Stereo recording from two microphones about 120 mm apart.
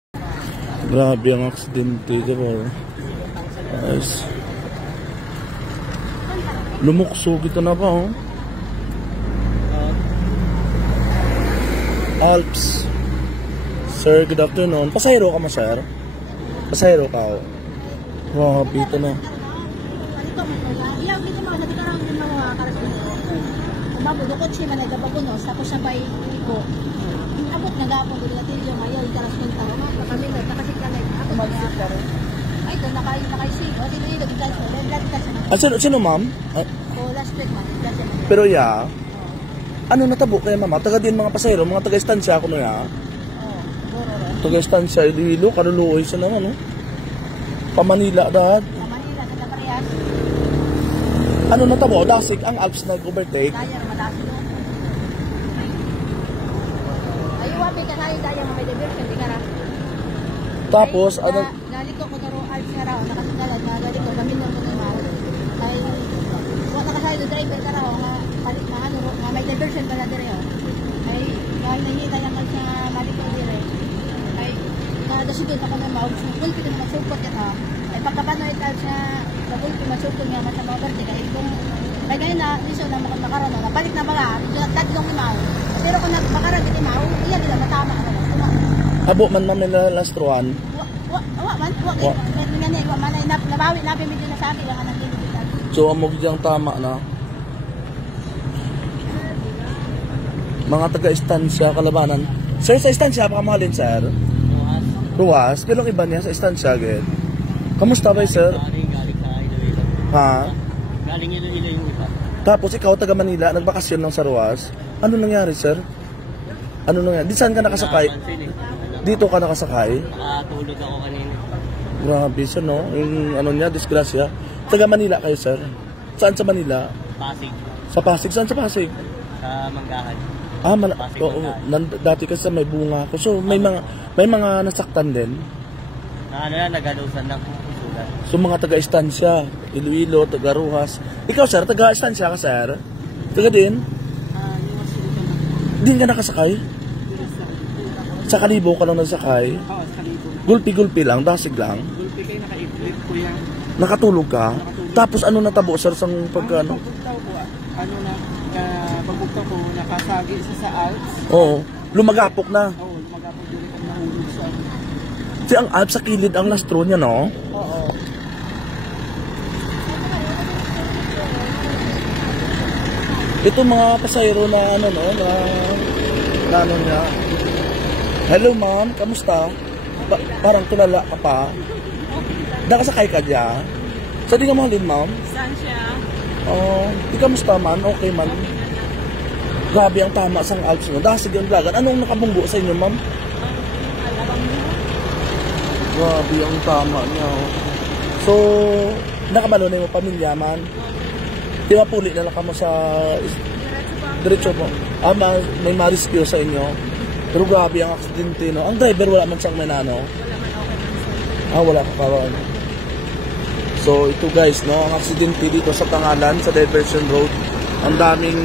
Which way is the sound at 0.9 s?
45° right (ahead or behind).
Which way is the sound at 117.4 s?
90° right.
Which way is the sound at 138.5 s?
45° right (ahead or behind).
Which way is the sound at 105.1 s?
90° right.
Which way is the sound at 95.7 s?
45° right (ahead or behind).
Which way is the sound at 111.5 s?
45° right (ahead or behind).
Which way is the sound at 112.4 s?
90° right.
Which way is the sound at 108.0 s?
90° right.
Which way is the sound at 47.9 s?
55° right (ahead or behind).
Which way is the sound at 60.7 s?
45° right (ahead or behind).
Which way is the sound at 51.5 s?
40° right (ahead or behind).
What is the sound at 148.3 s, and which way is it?
Speech, 45° right (ahead or behind).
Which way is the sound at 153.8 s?
25° right (ahead or behind).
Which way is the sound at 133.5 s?
50° right (ahead or behind).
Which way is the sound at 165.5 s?
25° right (ahead or behind).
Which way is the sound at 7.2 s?
40° right (ahead or behind).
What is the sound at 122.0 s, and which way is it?
A man's voice, 90° right.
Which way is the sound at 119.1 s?
85° right.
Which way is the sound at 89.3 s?
45° right (ahead or behind).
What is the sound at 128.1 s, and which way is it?
Speech, 45° right (ahead or behind).